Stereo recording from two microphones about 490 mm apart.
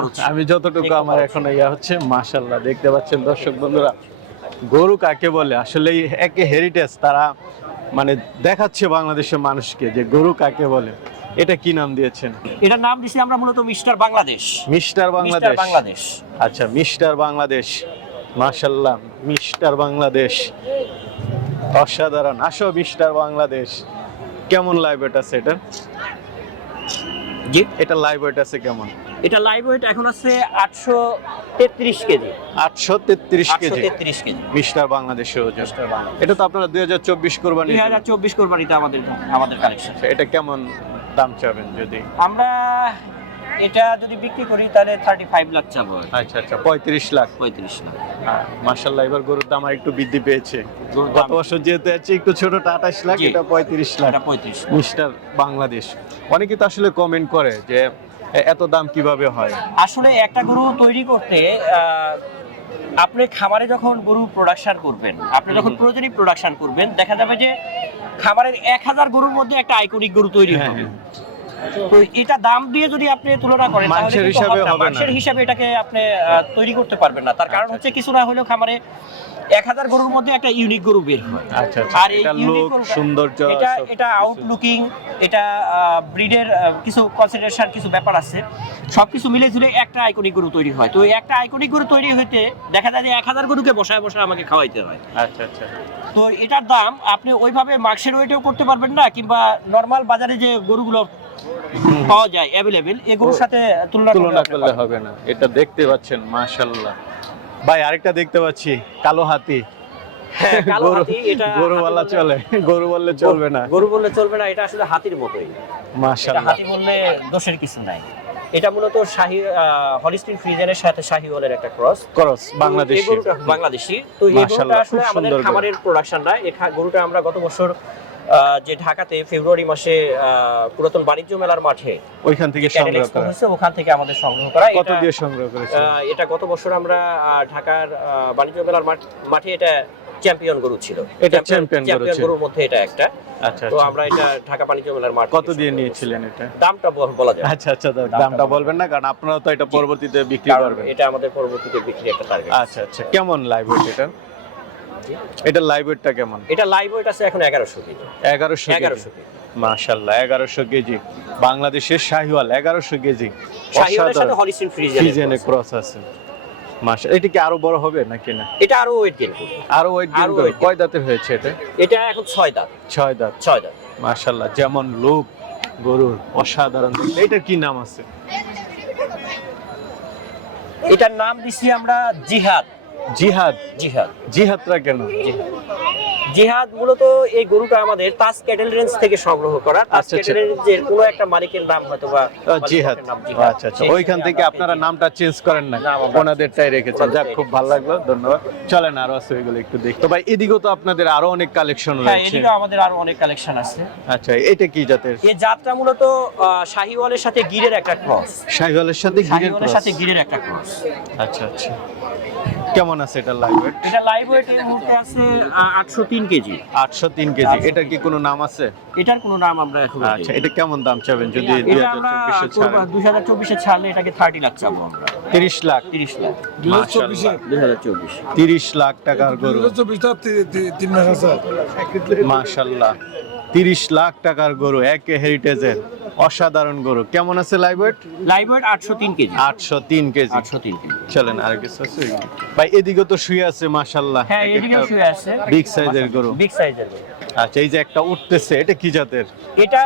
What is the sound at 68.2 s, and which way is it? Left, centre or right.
A man's voice, left.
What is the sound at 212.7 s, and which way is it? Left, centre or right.
Speech, right.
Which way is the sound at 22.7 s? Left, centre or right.
Right.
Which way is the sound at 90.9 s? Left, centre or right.
Left.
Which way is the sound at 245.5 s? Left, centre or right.
Right.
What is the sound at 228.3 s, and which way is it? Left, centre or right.
A man's voice, right.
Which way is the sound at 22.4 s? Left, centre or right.
Right.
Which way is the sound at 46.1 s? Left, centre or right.
Right.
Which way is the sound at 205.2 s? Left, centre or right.
Left.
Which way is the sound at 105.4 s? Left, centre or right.
Right.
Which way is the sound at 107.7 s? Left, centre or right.
Right.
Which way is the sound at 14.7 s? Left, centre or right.
Right.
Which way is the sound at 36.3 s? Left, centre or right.
Right.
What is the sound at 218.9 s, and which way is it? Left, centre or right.
Speech, left.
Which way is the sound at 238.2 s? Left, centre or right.
Left.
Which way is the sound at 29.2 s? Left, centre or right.
Left.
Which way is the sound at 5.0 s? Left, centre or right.
Right.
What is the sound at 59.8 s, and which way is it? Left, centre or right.
A man's voice, left.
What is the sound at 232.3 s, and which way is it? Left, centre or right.
A man's voice, right.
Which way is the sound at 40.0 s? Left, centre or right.
Right.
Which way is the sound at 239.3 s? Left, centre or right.
Right.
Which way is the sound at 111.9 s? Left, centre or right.
Right.